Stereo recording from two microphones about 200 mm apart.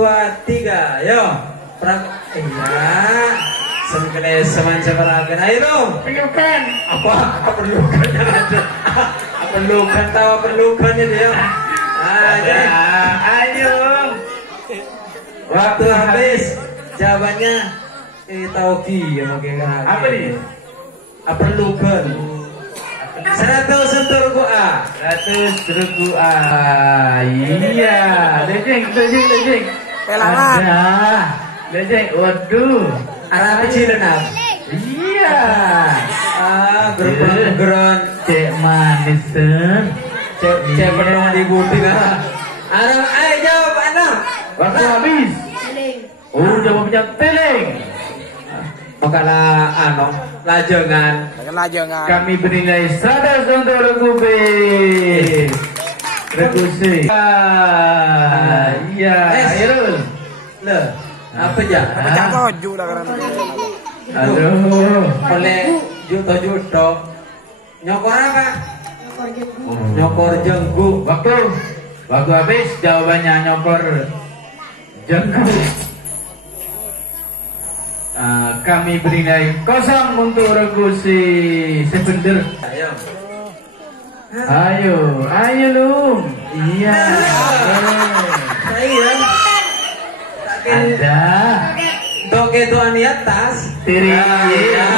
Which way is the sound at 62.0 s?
10° right (ahead or behind).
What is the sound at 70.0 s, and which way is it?
Speech, 50° left (ahead or behind).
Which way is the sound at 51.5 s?
20° left (ahead or behind).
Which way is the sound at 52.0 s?
50° left (ahead or behind).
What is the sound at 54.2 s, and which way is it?
Speech, 45° left (ahead or behind).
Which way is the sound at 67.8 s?
50° left (ahead or behind).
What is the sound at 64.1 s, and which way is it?
Speech, 50° left (ahead or behind).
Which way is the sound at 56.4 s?
50° left (ahead or behind).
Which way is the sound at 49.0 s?
50° left (ahead or behind).